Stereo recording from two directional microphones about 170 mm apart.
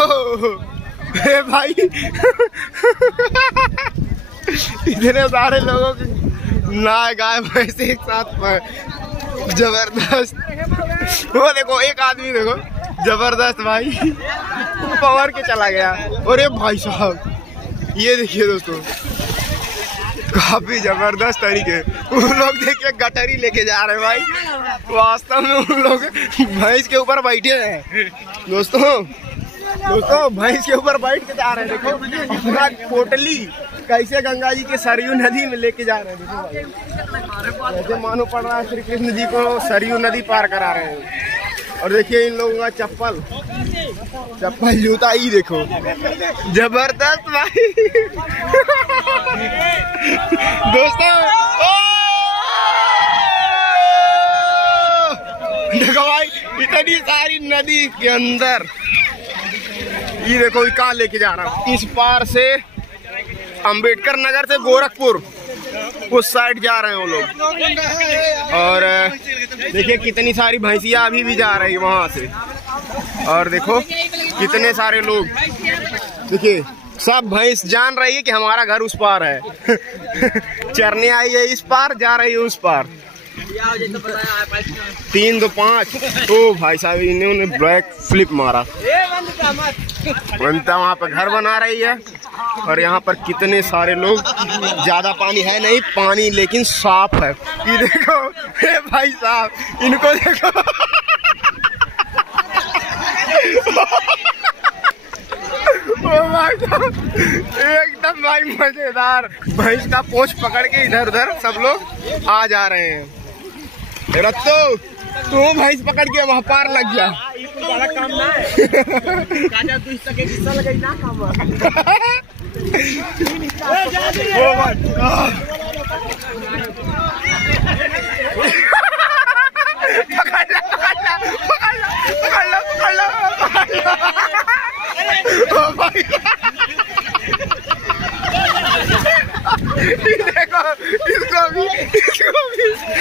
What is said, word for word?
ए भाई इतने सारे लोगों की ना गाय भैंस एक साथ जबरदस्त। वो देखो एक आदमी देखो जबरदस्त भाई पावर के चला गया। और ये भाई साहब ये देखिए दोस्तों काफी जबरदस्त तरीके उन लोग देखिए गटरी लेके जा रहे हैं भाई। वास्तव में उन लोग भैंस के ऊपर बैठे हैं दोस्तों। दोस्तों भैंस के ऊपर बैठ के जा रहे हैं। देखो अपना पोटली कैसे गंगा जी के सरयू नदी में लेके जा रहे हैं। देखो भाई जैसे मानो पड़ रहा है श्री कृष्ण जी को सरयू नदी पार करा रहे हैं। और देखिए इन लोगों का चप्पल चप्पल जूता ही देखो जबरदस्त भाई। दोस्तों देखो भाई इतनी सारी नदी के अंदर ये देखो कहाँ लेके जा रहा हूँ। इस पार से अंबेडकर नगर से गोरखपुर उस साइड जा रहे हैं वो लोग। और देखिए कितनी सारी भैंसियाँ अभी भी जा रही है वहाँ से। और देखो कितने सारे लोग देखिए सब भैंस जान रही है कि हमारा घर उस पार है। चरने आई है इस पार जा रही है उस पार। तीन दो पाँच ओ भाई साहब इन्होंने ब्लैक फ्लिप मारा। बनता वहाँ पर घर बना रही है। और यहाँ पर कितने सारे लोग ज्यादा पानी है नहीं पानी लेकिन साफ है। ये देखो हे भाई साहब इनको देखो ओ भाई एकदम भाई मजेदार भैंस का पोंछ पकड़ के इधर उधर सब लोग आ जा रहे हैं। रत्तो तू भैंस पकड़ के वहाँ पार लग गया। देखो इसको भी इसको भी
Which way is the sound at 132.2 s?
20° right (ahead or behind).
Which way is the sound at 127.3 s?
90° right.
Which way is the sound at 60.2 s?
20° right (ahead or behind).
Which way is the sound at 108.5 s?
20° right (ahead or behind).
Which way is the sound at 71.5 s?
20° right (ahead or behind).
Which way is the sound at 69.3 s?
75° right (ahead or behind).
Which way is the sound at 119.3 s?
70° right (ahead or behind).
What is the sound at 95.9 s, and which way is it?
Speech, 30° right (ahead or behind).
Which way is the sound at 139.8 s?
5° left (ahead or behind).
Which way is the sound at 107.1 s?
25° right (ahead or behind).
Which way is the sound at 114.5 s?
70° right (ahead or behind).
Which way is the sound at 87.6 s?
45° right (ahead or behind).